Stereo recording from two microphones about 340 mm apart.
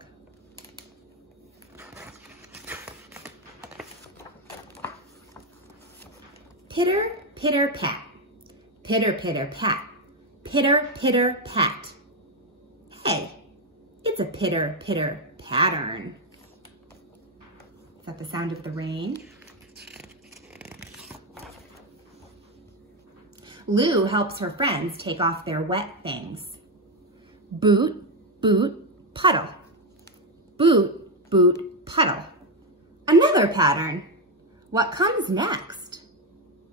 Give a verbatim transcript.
Pitter, pitter, pat. Pitter, pitter, pat. Pitter, pitter, pat. Hey, it's a pitter, pitter pattern. Is that the sound of the rain? Lou helps her friends take off their wet things. Boot, boot, puddle. Boot, boot, puddle. Another pattern. What comes next?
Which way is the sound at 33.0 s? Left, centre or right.
Centre.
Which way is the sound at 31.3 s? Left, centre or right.
Centre.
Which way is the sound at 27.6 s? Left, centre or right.
Centre.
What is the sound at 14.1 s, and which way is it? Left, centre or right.
A woman's voice, centre.